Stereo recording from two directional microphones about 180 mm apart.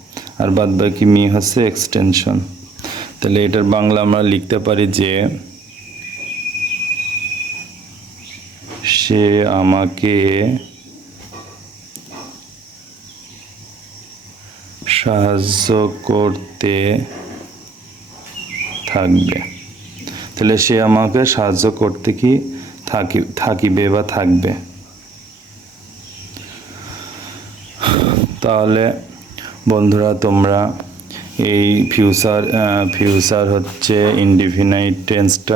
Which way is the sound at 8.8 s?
25° right (ahead or behind).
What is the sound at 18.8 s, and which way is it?
Speech, 25° right (ahead or behind).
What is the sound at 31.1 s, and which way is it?
Speech, 20° right (ahead or behind).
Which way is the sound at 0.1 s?
20° right (ahead or behind).